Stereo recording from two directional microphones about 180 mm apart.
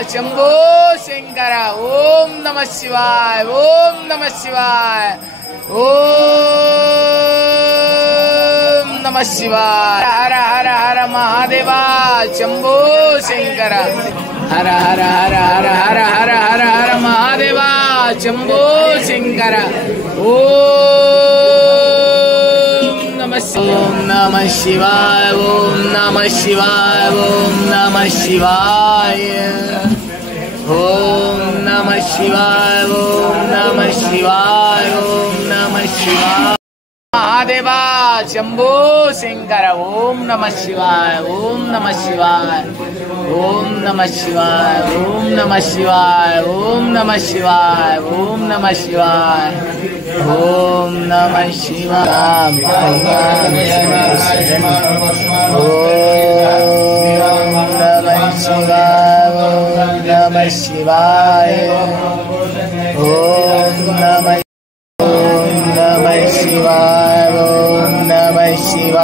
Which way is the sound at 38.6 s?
10° right (ahead or behind).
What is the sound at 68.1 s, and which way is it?
Music, 20° right (ahead or behind).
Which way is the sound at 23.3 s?
5° left (ahead or behind).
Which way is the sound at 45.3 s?
Centre (ahead or behind).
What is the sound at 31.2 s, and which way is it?
Chant, 5° left (ahead or behind).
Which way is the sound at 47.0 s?
Centre (ahead or behind).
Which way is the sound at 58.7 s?
15° right (ahead or behind).